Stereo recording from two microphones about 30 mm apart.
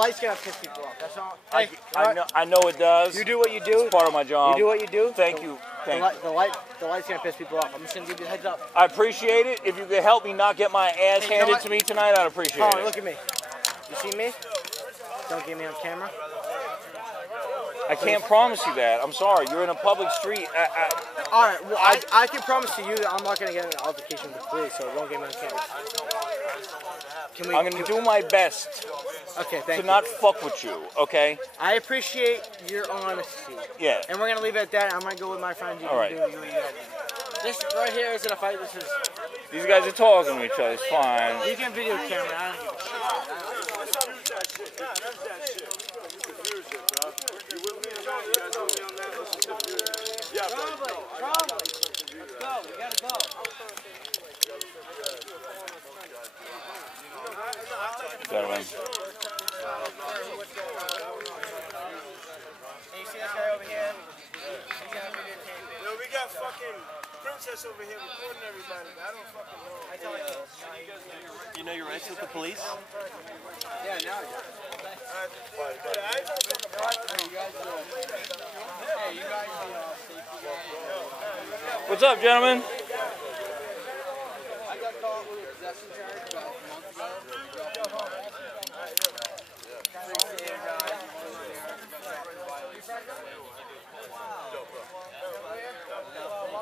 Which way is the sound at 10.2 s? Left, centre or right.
Left.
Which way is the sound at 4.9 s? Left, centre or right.
Left.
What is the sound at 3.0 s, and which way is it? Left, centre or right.
Speech, centre.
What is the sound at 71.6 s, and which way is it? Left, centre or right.
Speech, right.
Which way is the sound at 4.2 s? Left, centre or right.
Left.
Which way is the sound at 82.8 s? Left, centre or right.
Centre.